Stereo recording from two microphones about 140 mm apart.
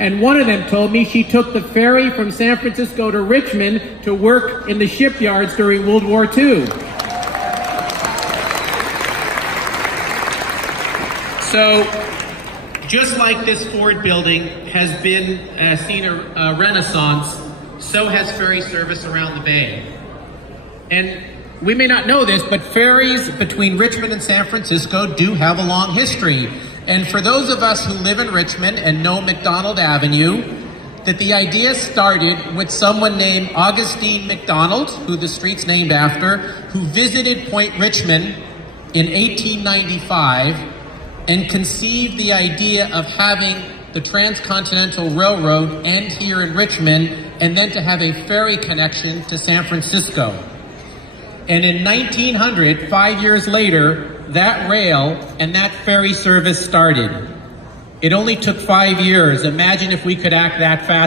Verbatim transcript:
And one of them told me she took the ferry from San Francisco to Richmond to work in the shipyards during World War Two. So, just like this Ford building has been uh, seen a, a renaissance, so has ferry service around the bay. And we may not know this, but ferries between Richmond and San Francisco do have a long history. And for those of us who live in Richmond and know McDonald Avenue, that the idea started with someone named Augustine McDonald, who the street's named after, who visited Point Richmond in eighteen ninety-five and conceived the idea of having the Transcontinental Railroad end here in Richmond and then to have a ferry connection to San Francisco. And in nineteen hundred, five years later, that rail and that ferry service started. It only took five years. Imagine if we could act that fast.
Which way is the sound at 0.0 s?
60° left (ahead or behind).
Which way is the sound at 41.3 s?
35° left (ahead or behind).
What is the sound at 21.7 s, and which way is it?
A man's voice, 90° left.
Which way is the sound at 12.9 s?
60° left (ahead or behind).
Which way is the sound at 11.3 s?
90° left.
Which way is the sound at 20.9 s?
70° left (ahead or behind).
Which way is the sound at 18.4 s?
30° left (ahead or behind).